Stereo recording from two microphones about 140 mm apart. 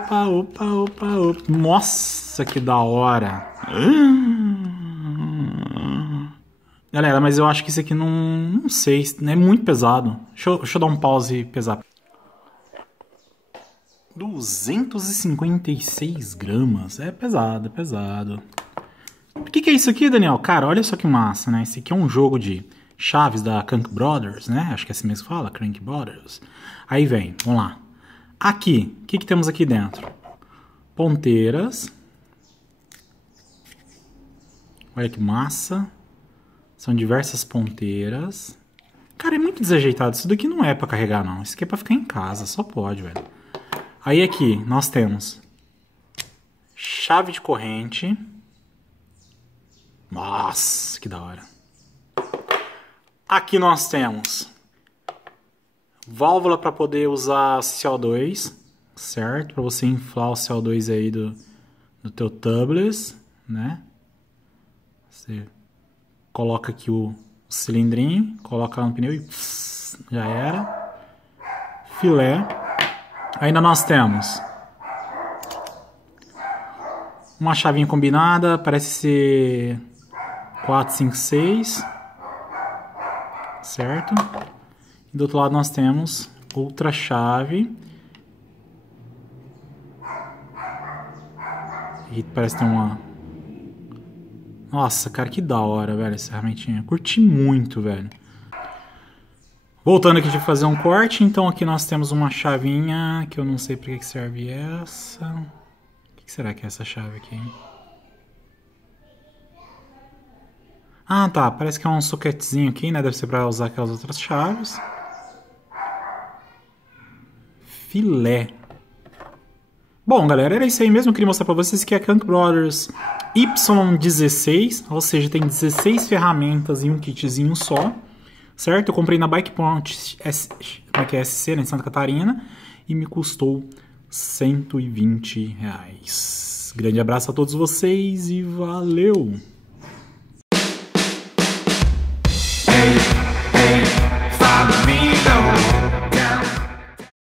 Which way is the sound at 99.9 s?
Centre (ahead or behind).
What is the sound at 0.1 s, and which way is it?
Speech, centre (ahead or behind).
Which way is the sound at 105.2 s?
Centre (ahead or behind).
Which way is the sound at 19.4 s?
5° right (ahead or behind).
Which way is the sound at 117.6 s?
Centre (ahead or behind).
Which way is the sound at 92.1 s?
Centre (ahead or behind).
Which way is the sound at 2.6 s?
5° left (ahead or behind).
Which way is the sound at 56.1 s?
5° left (ahead or behind).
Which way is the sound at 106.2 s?
Centre (ahead or behind).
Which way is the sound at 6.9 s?
5° left (ahead or behind).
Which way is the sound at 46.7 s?
Centre (ahead or behind).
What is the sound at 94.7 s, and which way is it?
Speech, centre (ahead or behind).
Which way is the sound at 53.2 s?
Centre (ahead or behind).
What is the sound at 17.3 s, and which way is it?
Speech, 15° right (ahead or behind).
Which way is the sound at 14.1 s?
Centre (ahead or behind).